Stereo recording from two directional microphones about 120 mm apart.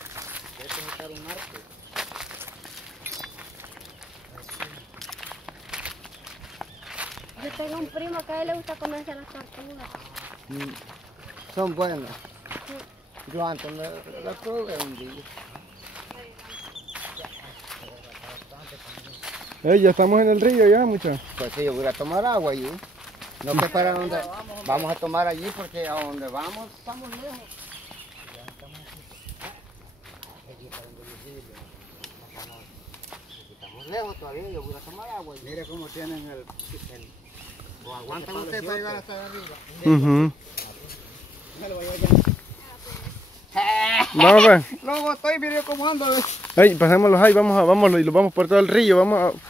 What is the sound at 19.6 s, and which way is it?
Speech, 90° right.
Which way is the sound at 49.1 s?
15° left (ahead or behind).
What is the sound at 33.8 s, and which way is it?
Speech, 30° left (ahead or behind).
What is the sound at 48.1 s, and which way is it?
Speech, 10° right (ahead or behind).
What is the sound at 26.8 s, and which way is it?
Speech, 20° right (ahead or behind).